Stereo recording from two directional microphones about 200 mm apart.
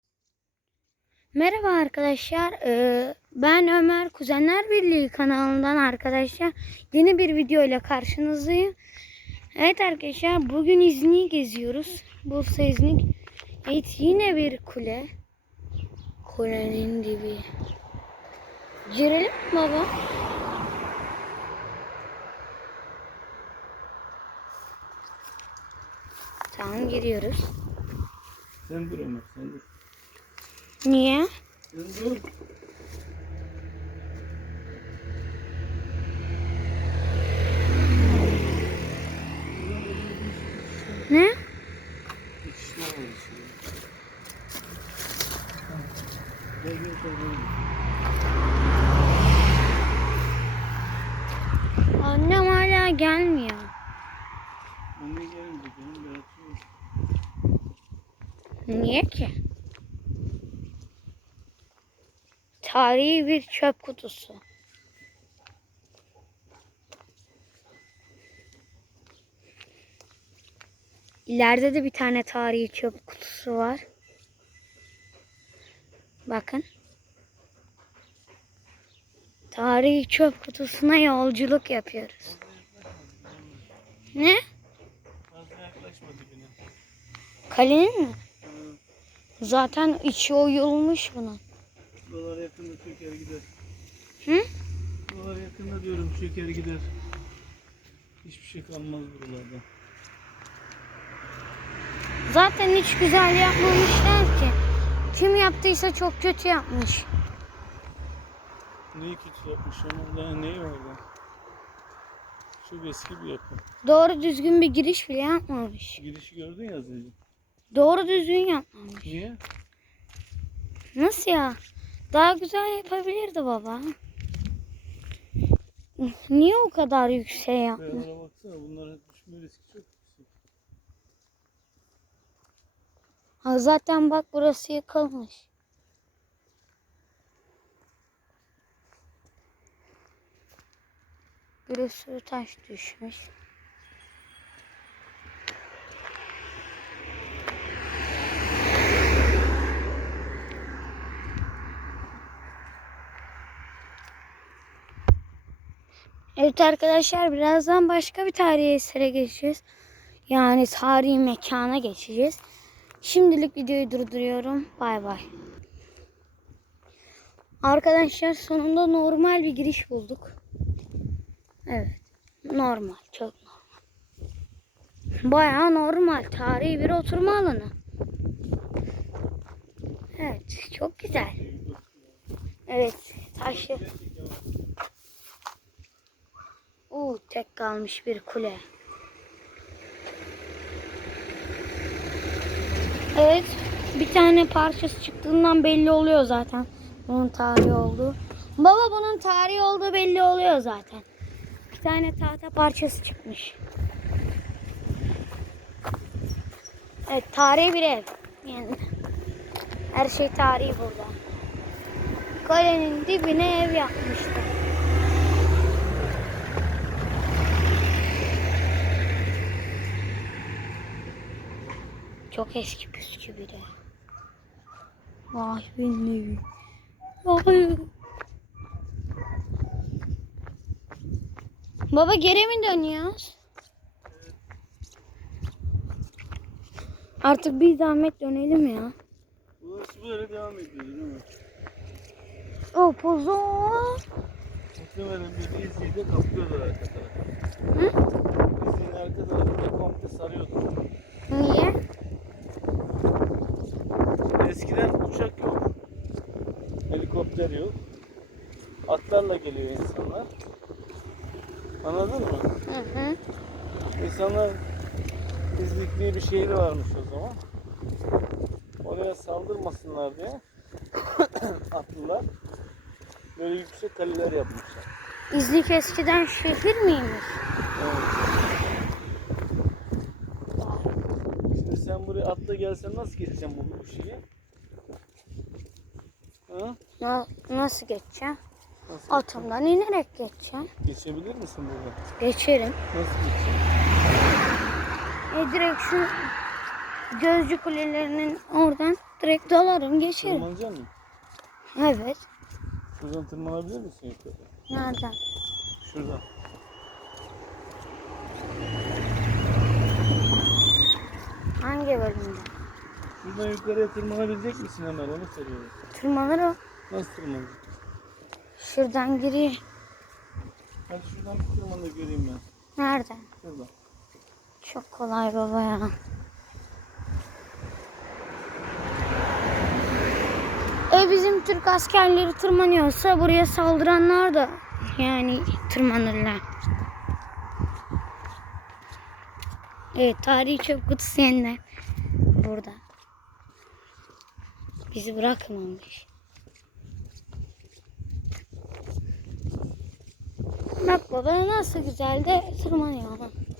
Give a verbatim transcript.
Merhaba arkadaşlar, ben Ömer, Kuzenler Birliği kanalından arkadaşlar yeni bir video ile karşınızdayım. Evet arkadaşlar, bugün İznik'i geziyoruz. Bursa İznik. Evet, yine bir kule. Kulenin dibi. Girelim mi baba? Tamam, giriyoruz. Sen dur Ömer, sen dur. Niye? Sen dur. Ne? Annem hala gelmiyor. Anne gelince benim de yatıyor. Niye ki? Tarihi bir çöp kutusu. İleride de bir tane tarihi çöp kutusu var. Bakın. Tarihi çöp kutusuna yolculuk yapıyoruz. Ne? Fazla yaklaşma dibine. Kalenin mi? Hı. Zaten içi oyulmuş bunun. Buralar yakında çöker gider. Hı? Buralar yakında diyorum çöker gider. Hiçbir şey kalmaz buralarda. Zaten hiç güzel yapmamışlar ki. Kim yaptıysa çok kötü yapmış. Neyi kötü yapmış ama daha neyi var da? Çok eski bir yapı. Doğru düzgün bir giriş bile yapmamış. Girişi gördün ya az önce. Doğru düzgün yapmamış. Niye? Nasıl ya? Daha güzel yapabilirdi baba. Niye o kadar yüksek yapmış? Kayalara baksana, bunlar düşme riski çok yüksek. Ha, zaten bak burası yıkılmış. Bir sürü taş düşmüş. Evet arkadaşlar, birazdan başka bir tarihi esere geçeceğiz. Yani tarihi mekana geçeceğiz. Şimdilik videoyu durduruyorum. Bay bay. Arkadaşlar, sonunda normal bir giriş bulduk. Evet. Normal. Çok normal. Bayağı normal. Tarihi bir oturma alanı. Evet. Çok güzel. Evet. Taşı. Oo, tek kalmış bir kule. Evet, bir tane parçası çıktığından belli oluyor zaten. Bunun tarihi olduğu. Baba, bunun tarihi olduğu belli oluyor zaten. Bir tane tahta parçası çıkmış. Evet, tarihi bir ev. Yani her şey tarihi burada. Kalenin dibine ev yapmışlar. Çok eski püskü biri. Vay benim evim. Vay. Baba, geri mi dönüyoruz? Artık bir zahmet dönelim ya. Burası böyle devam ediyor değil mi? O pozo. Muhtemelen bir izliyi de kaplıyorlar arka tarafı. Hı? İzliğin arka tarafını komple sarıyordu. Niye? Eskiden uçak yok. Helikopter yok. Atlarla geliyor insanlar. Anladın mı? Hı hı. İnsanlar İznik diye bir şehir varmış o zaman. Oraya saldırmasınlar diye atlılar böyle yüksek kaleler yapmışlar. İznik eskiden şehir miymiş? Evet. Şimdi sen buraya atla gelsen nasıl geçeceksin bu, bu şeyi? Ha? Na, nasıl geçeceğim? Nasıl Atımdan geçeceğim? inerek geçeceğim. Geçebilir misin burada? Geçerim. Nasıl geçeceğim? E direkt şu gözcü kulelerinin oradan direkt dalarım, geçerim. Tırmanacak mısın? Evet. Şuradan tırmanabilir misin yukarı? Nereden? Şuradan. Hangi bölümde? Şuradan yukarıya tırmanabilecek misin hemen, onu soruyorum. Tırmanırım. Nasıl tırmanacaksın? Şuradan gireyim. Hadi şuradan bir tırmanı göreyim ben. Nereden? Şuradan. Çok kolay baba ya. E bizim Türk askerleri tırmanıyorsa buraya saldıranlar da yani tırmanırlar. Evet, tarihi çöp kutusu yeniden burada. Bizi bırakmamış. Bak baba, nasıl güzel de tırmanıyor.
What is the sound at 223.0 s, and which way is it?
Speech, 30° left (ahead or behind).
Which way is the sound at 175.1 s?
10° left (ahead or behind).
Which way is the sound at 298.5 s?
10° left (ahead or behind).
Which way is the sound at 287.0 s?
15° left (ahead or behind).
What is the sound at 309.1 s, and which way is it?
Vehicle, 40° right (ahead or behind).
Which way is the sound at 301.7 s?
15° left (ahead or behind).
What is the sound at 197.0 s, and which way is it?
Child singing, 20° right (ahead or behind).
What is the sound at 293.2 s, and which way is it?
Speech, 30° right (ahead or behind).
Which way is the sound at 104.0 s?
10° left (ahead or behind).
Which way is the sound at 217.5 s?
35° left (ahead or behind).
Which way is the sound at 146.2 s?
40° left (ahead or behind).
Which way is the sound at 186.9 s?
15° left (ahead or behind).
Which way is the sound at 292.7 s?
15° right (ahead or behind).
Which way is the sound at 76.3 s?
Centre (ahead or behind).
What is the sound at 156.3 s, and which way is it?
Speech, 5° left (ahead or behind).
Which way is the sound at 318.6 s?
15° left (ahead or behind).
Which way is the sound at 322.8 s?
10° left (ahead or behind).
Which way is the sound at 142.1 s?
15° left (ahead or behind).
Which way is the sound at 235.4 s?
Centre (ahead or behind).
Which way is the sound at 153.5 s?
10° left (ahead or behind).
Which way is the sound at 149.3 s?
20° left (ahead or behind).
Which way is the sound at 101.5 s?
35° left (ahead or behind).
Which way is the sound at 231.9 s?
25° left (ahead or behind).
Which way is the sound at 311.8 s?
10° left (ahead or behind).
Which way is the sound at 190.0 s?
55° left (ahead or behind).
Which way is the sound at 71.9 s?
10° right (ahead or behind).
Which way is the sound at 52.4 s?
10° left (ahead or behind).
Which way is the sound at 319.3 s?
30° left (ahead or behind).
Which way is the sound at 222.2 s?
Centre (ahead or behind).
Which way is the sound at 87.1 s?
10° left (ahead or behind).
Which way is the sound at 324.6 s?
10° right (ahead or behind).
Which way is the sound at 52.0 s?
25° left (ahead or behind).